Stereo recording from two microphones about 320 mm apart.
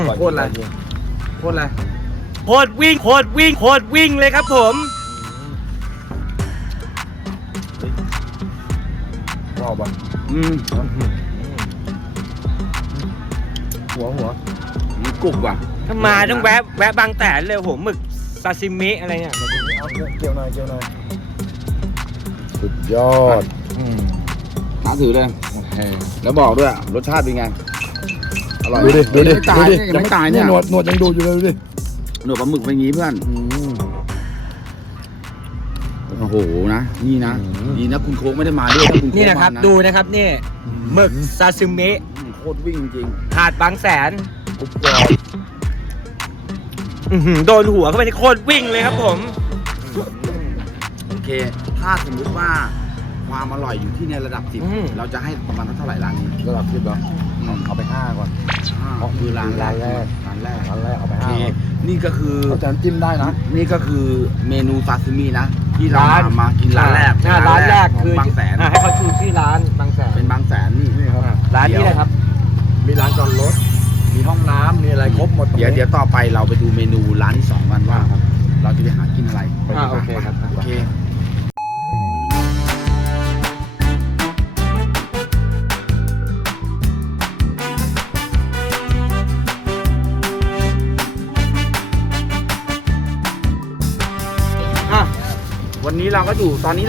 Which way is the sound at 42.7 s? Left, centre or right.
Centre.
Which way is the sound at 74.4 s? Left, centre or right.
Centre.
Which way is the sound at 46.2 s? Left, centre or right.
Centre.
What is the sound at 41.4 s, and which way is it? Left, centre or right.
Speech, right.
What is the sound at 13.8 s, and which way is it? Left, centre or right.
A man's voice, centre.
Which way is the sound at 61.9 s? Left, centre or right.
Centre.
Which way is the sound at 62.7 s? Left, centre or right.
Centre.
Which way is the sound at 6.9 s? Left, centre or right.
Centre.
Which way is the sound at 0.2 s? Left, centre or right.
Centre.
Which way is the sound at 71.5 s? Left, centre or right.
Centre.